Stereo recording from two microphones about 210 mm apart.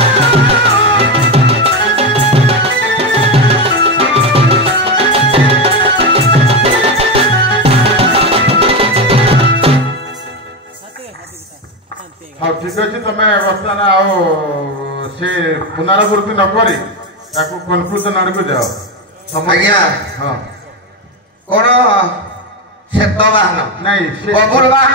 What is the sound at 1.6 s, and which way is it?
Music, 30° right (ahead or behind).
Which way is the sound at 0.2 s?
30° right (ahead or behind).